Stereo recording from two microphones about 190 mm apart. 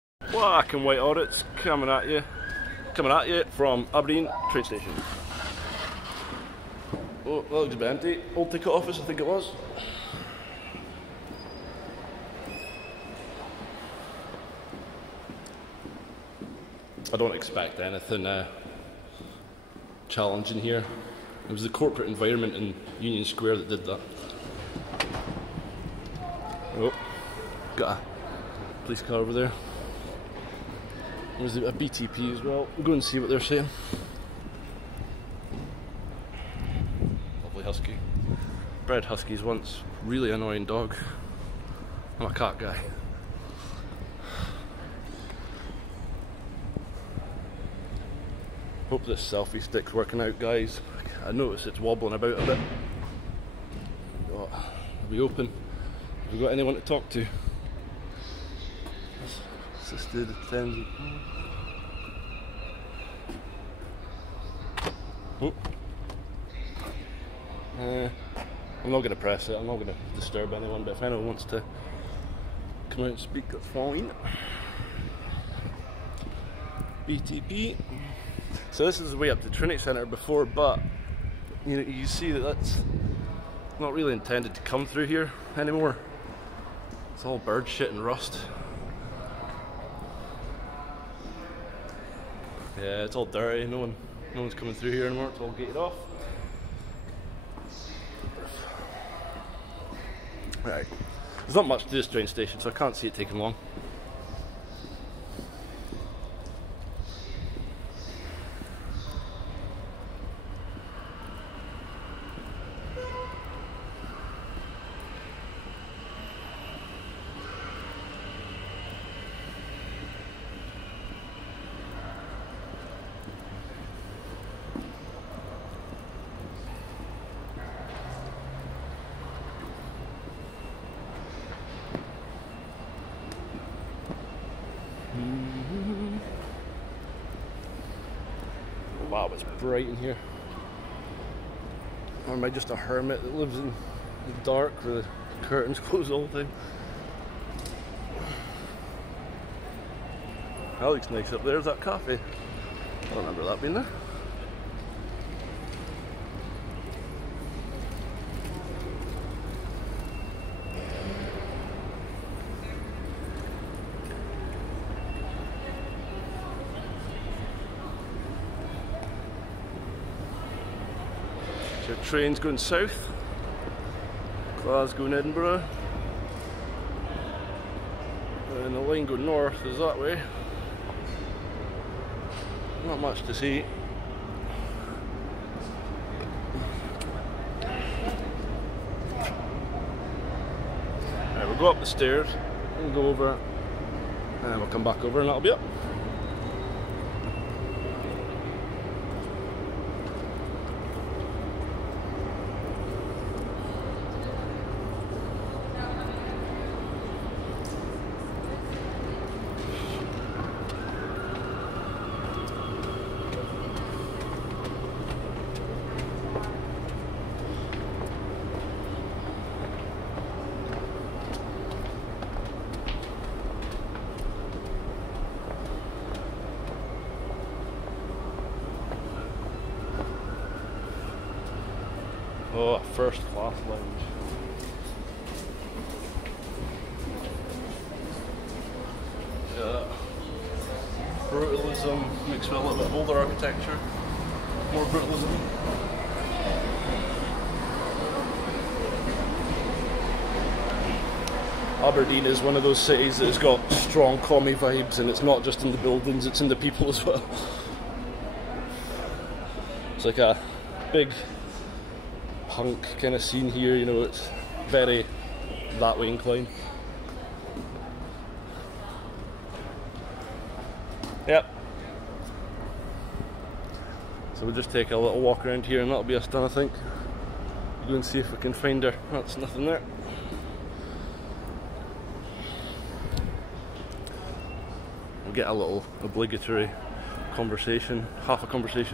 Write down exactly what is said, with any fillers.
Black and white audits coming at you, coming at you from Aberdeen train station. Oh, that looks a bit empty. Old ticket office, I think it was. I don't expect anything uh, challenging here. It was the corporate environment in Union Square that did that. Oh, got a police car over there. There's a B T P as well. We'll go and see what they're saying. Lovely husky. Bred huskies once. Really annoying dog. I'm a cat guy. Hope this selfie stick's working out, guys. I notice it's wobbling about a bit. Oh, are we open? Have we got anyone to talk to? Assisted attendant. Oh. Uh, I'm not going to press it, I'm not going to disturb anyone, but if anyone wants to come out and speak, that's fine. B T P. So this is the way up to Trinity Centre before, but you know, you see that that's not really intended to come through here anymore. It's all bird shit and rust. Yeah, it's all dirty. No one, no one's coming through here anymore. It's all gated off. Right, there's not much to this train station, so I can't see it taking long. Wow, it's bright in here. Or am I just a hermit that lives in the dark where the curtains close all the time? That looks nice up there. Is that cafe? I don't remember that being there. Trains going south, Glasgow and Edinburgh, and the line going north is that way. Not much to see. Right, we'll go up the stairs and go over, and then we'll come back over and that'll be it. Oh, a first class lounge. Yeah. Brutalism mixed with a little bit of older architecture. More brutalism. Aberdeen is one of those cities that has got strong commie vibes, and it's not just in the buildings, it's in the people as well. It's like a big punk kind of scene here, you know, it's very that way inclined. Yep. So we'll just take a little walk around here and that'll be us done, I think. Go and see if we can find her. That's nothing there. We'll get a little obligatory conversation, half a conversation.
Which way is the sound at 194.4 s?
20° left (ahead or behind).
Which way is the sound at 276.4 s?
20° left (ahead or behind).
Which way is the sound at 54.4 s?
25° left (ahead or behind).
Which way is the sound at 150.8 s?
15° left (ahead or behind).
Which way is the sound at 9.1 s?
15° left (ahead or behind).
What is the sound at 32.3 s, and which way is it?
Speech, 40° left (ahead or behind).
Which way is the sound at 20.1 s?
25° left (ahead or behind).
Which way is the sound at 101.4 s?
10° left (ahead or behind).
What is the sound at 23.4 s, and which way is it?
A man's voice, 25° left (ahead or behind).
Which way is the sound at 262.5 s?
20° left (ahead or behind).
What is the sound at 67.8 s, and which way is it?
Speech, 25° left (ahead or behind).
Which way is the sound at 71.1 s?
10° left (ahead or behind).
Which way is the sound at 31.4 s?
25° left (ahead or behind).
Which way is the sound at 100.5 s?
15° left (ahead or behind).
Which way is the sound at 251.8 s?
15° left (ahead or behind).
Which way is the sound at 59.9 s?
20° left (ahead or behind).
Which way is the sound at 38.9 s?
5° left (ahead or behind).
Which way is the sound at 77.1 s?
25° left (ahead or behind).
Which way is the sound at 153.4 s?
15° left (ahead or behind).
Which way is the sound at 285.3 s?
15° left (ahead or behind).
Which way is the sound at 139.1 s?
15° left (ahead or behind).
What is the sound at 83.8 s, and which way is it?
Speech, 5° left (ahead or behind).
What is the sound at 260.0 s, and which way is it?
A man's voice, 30° left (ahead or behind).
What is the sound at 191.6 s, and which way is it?
Speech, 5° left (ahead or behind).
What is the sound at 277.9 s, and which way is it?
Speech, 15° left (ahead or behind).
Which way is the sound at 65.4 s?
25° left (ahead or behind).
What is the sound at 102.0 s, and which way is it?
Speech, 10° right (ahead or behind).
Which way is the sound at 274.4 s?
15° left (ahead or behind).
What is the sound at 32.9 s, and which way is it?
A man's voice, 25° left (ahead or behind).